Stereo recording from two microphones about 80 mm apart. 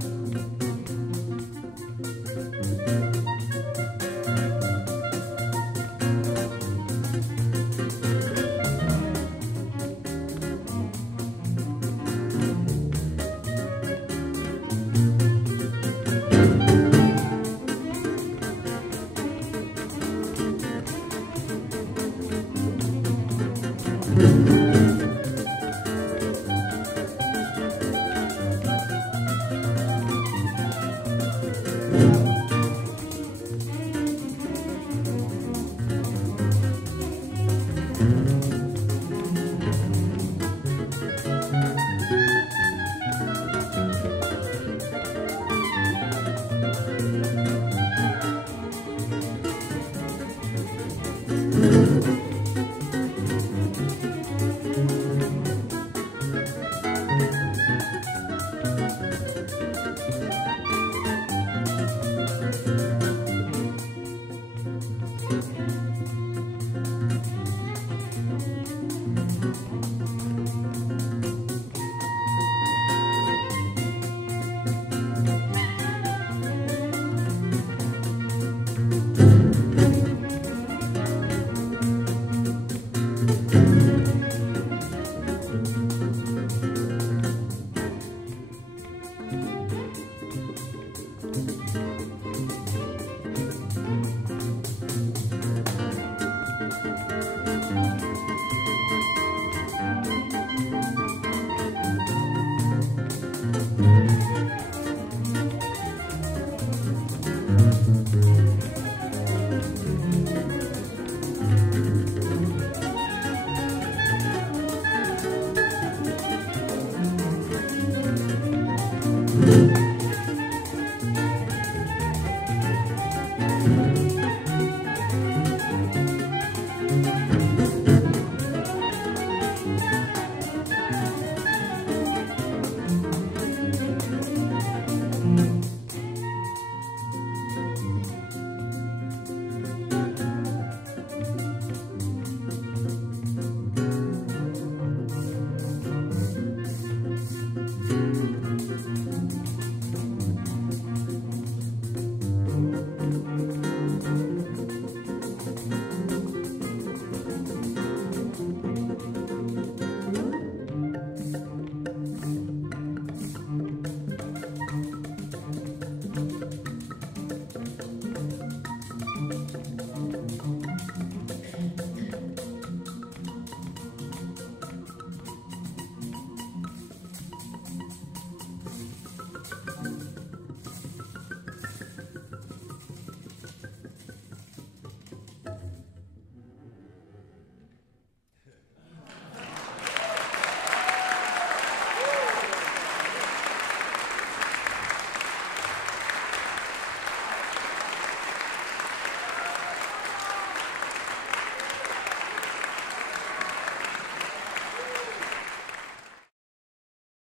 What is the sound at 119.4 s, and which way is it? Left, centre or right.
Music, centre.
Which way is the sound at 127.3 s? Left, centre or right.
Centre.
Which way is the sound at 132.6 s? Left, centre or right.
Right.